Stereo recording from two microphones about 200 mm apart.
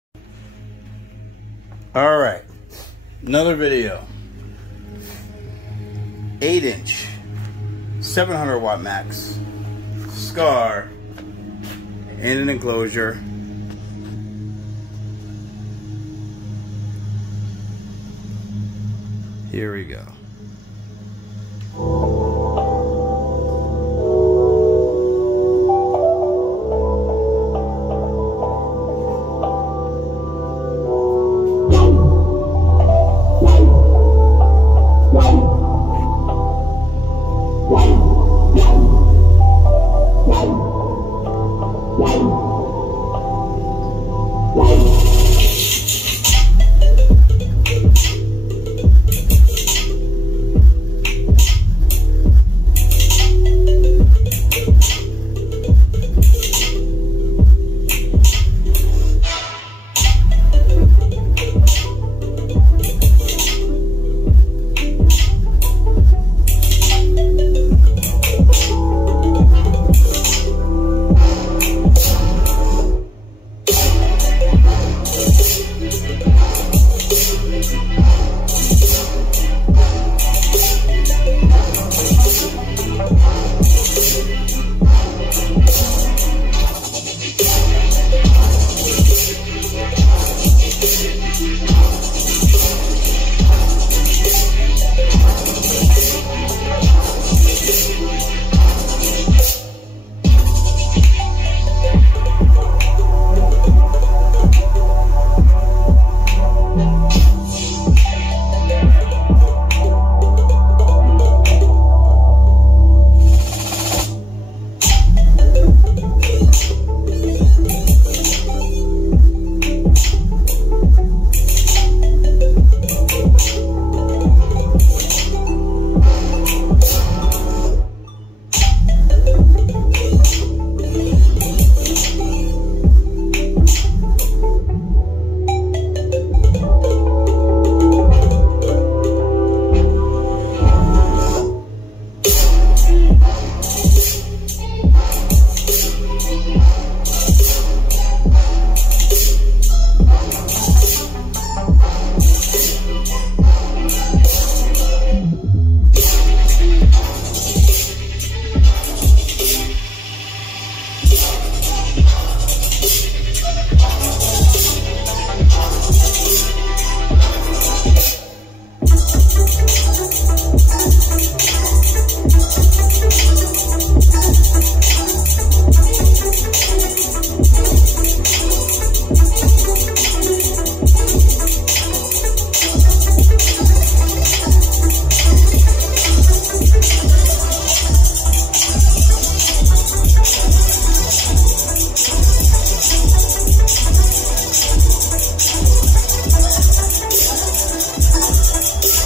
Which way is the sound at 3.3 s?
30° left (ahead or behind).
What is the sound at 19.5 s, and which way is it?
Speech, 10° left (ahead or behind).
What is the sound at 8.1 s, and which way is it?
Speech, 20° left (ahead or behind).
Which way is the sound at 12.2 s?
15° left (ahead or behind).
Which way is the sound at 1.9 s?
10° left (ahead or behind).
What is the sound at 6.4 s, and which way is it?
Speech, 20° left (ahead or behind).